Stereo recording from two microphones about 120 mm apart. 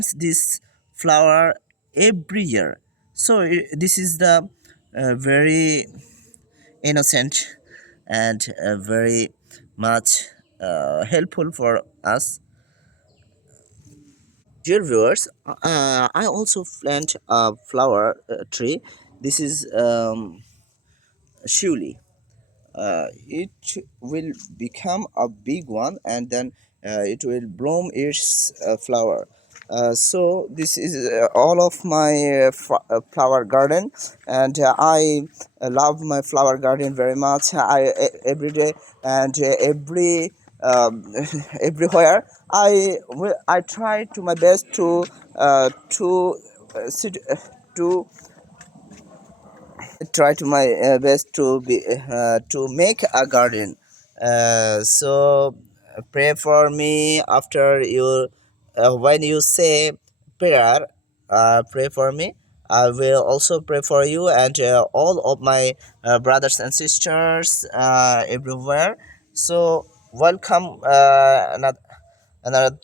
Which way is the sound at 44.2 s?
30° right (ahead or behind).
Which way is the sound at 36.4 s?
30° right (ahead or behind).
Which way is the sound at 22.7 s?
90° right.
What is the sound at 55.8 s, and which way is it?
Speech, 30° right (ahead or behind).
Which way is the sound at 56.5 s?
65° right (ahead or behind).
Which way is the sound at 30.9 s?
10° right (ahead or behind).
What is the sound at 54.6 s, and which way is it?
Speech, 40° right (ahead or behind).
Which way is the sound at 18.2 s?
45° right (ahead or behind).